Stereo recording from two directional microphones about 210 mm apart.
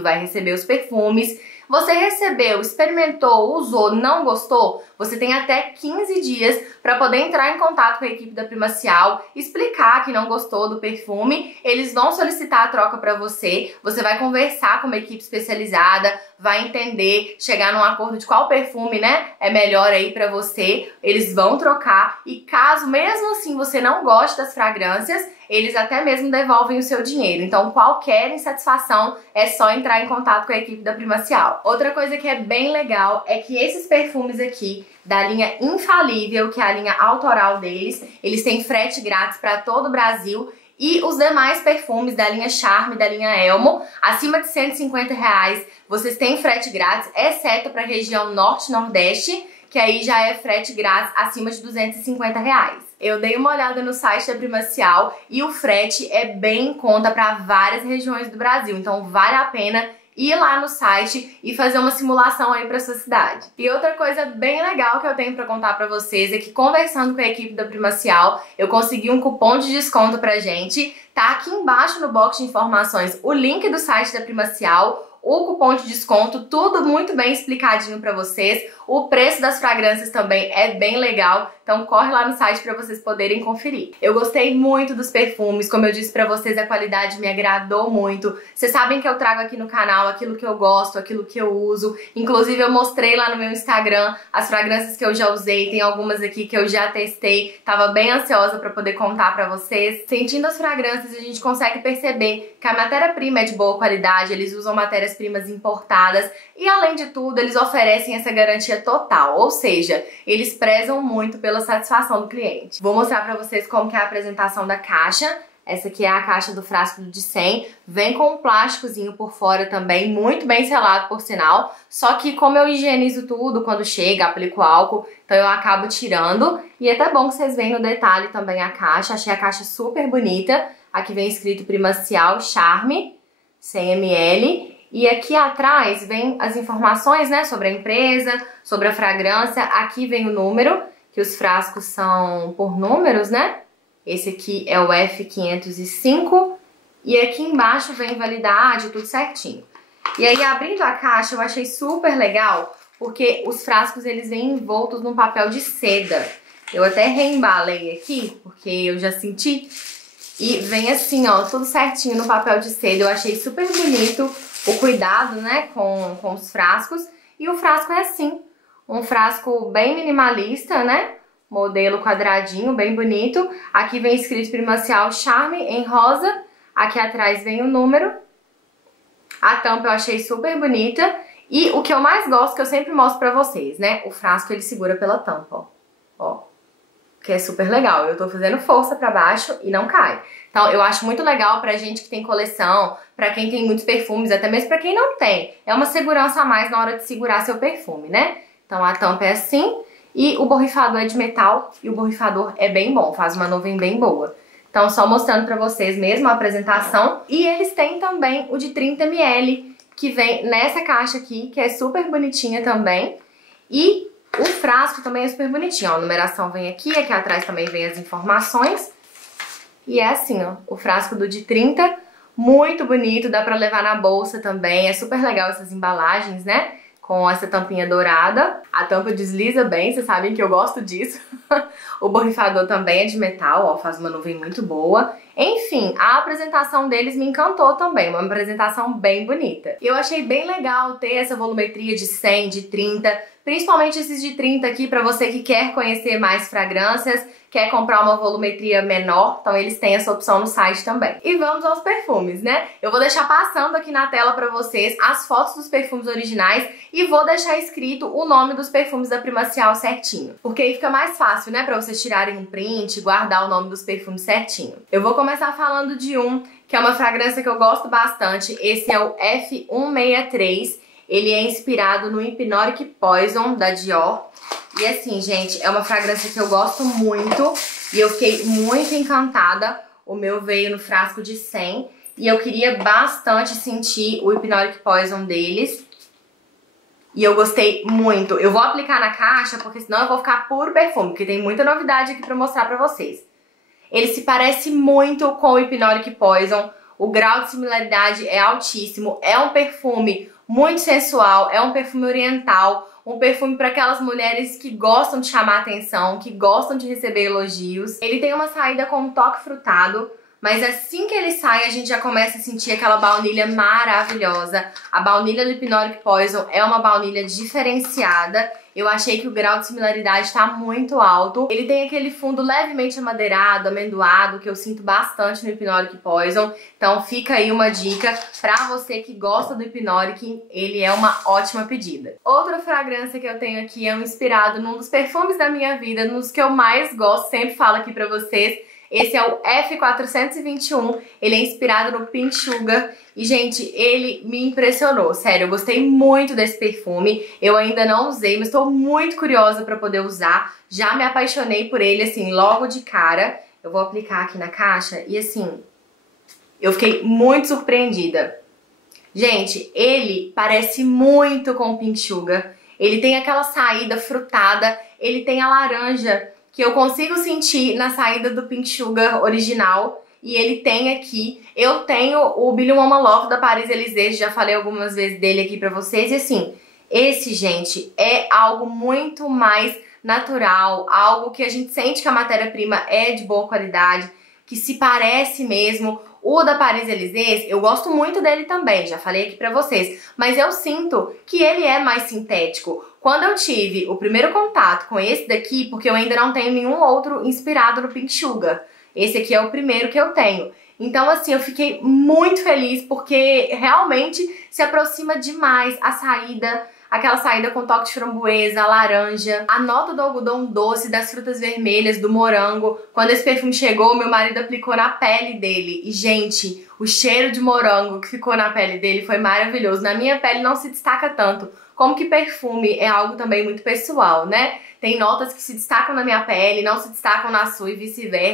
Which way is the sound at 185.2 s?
20° right (ahead or behind).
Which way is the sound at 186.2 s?
25° right (ahead or behind).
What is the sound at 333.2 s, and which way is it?
A woman's voice, 5° right (ahead or behind).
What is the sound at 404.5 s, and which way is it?
A woman's voice, 5° right (ahead or behind).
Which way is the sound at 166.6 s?
5° right (ahead or behind).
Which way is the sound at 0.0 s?
5° right (ahead or behind).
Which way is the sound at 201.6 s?
15° right (ahead or behind).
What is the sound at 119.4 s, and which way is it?
A woman's voice, 5° right (ahead or behind).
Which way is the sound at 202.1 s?
5° right (ahead or behind).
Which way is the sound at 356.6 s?
5° right (ahead or behind).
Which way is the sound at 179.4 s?
5° right (ahead or behind).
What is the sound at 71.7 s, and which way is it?
Speech, 5° right (ahead or behind).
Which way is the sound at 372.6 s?
5° right (ahead or behind).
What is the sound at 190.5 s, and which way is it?
A woman's voice, 5° right (ahead or behind).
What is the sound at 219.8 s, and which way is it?
A woman's voice, 5° right (ahead or behind).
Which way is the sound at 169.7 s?
5° right (ahead or behind).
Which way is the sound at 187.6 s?
5° right (ahead or behind).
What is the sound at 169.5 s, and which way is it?
A woman's voice, 25° right (ahead or behind).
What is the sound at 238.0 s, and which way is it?
A woman's voice, 5° right (ahead or behind).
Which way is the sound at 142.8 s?
5° right (ahead or behind).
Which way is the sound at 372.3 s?
30° right (ahead or behind).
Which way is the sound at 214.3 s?
5° right (ahead or behind).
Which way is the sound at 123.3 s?
25° right (ahead or behind).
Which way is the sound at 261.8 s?
5° right (ahead or behind).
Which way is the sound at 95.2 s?
5° right (ahead or behind).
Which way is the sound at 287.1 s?
5° right (ahead or behind).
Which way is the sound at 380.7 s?
5° right (ahead or behind).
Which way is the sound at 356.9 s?
10° right (ahead or behind).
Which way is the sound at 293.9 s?
5° right (ahead or behind).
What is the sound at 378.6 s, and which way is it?
Speech, 20° right (ahead or behind).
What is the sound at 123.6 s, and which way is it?
A woman's voice, 5° right (ahead or behind).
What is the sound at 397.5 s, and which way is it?
A woman's voice, 5° right (ahead or behind).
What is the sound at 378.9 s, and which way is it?
A woman's voice, 5° right (ahead or behind).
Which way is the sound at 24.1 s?
5° right (ahead or behind).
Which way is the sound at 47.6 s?
5° right (ahead or behind).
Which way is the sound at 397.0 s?
20° right (ahead or behind).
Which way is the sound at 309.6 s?
5° right (ahead or behind).